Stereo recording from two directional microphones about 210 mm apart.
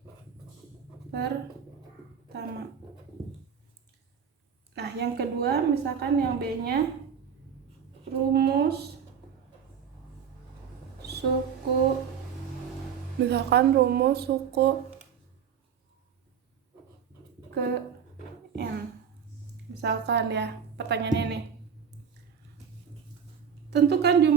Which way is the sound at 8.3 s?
50° right (ahead or behind).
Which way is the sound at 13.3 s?
50° right (ahead or behind).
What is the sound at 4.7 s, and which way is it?
A woman's voice, 50° right (ahead or behind).